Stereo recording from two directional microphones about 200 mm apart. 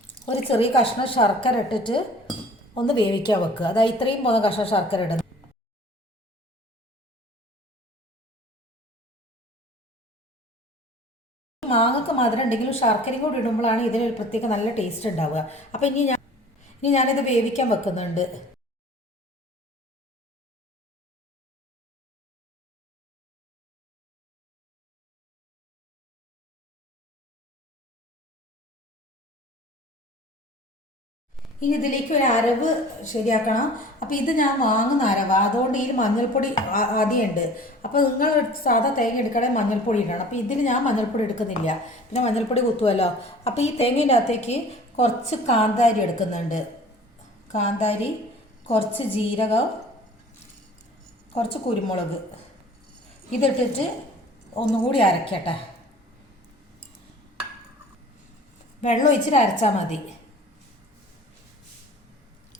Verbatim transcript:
ഒരു ചെറിയ കഷ്ണം ശർക്കര ഇട്ടിട്ട് ഒന്ന് വേവിക്കാൻ വെക്കുക. അതായത് ഇത്രയും പോകുന്ന കഷ്ണം ശർക്കര ഇടുന്നത്. മാങ്ങക്ക് മധുരം ഉണ്ടെങ്കിലും ശർക്കരയും കൂടി ഇടുമ്പോഴാണ് ഇതിനൊരു പ്രത്യേക നല്ല ടേസ്റ്റ് ഉണ്ടാവുക. അപ്പം ഇനി ഞാൻ ഇനി ഞാനിത് വേവിക്കാൻ വെക്കുന്നുണ്ട്. ഇനി ഇതിലേക്ക് ഒരു അരവ് ശരിയാക്കണം. അപ്പം ഇത് ഞാൻ വാങ്ങുന്ന അരവ്, അതുകൊണ്ട് ഇതിൽ മഞ്ഞൾപ്പൊടി ആദ്യം ഉണ്ട്. അപ്പോൾ നിങ്ങൾ സാധാ തേങ്ങ എടുക്കണമെങ്കിൽ മഞ്ഞൾപ്പൊടി ഇടണം. അപ്പോൾ ഇതിൽ ഞാൻ മഞ്ഞൾപ്പൊടി എടുക്കുന്നില്ല, പിന്നെ മഞ്ഞൾപ്പൊടി കുത്തുമല്ലോ. അപ്പോൾ ഈ തേങ്ങയുടെ അകത്തേക്ക് കുറച്ച് കാന്താരി എടുക്കുന്നുണ്ട്. കാന്താരി, കുറച്ച് ജീരകം, കുറച്ച് കുരുമുളക് ഇതിട്ടിട്ട് ഒന്നുകൂടി അരക്കട്ടെ. വെള്ളം ഒഴിച്ചിട്ട് അരച്ചാൽ മതി.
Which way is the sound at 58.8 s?
35° left (ahead or behind).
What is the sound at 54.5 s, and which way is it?
A woman's voice, 25° left (ahead or behind).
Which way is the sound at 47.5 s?
30° left (ahead or behind).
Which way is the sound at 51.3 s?
30° left (ahead or behind).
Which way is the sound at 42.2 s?
35° left (ahead or behind).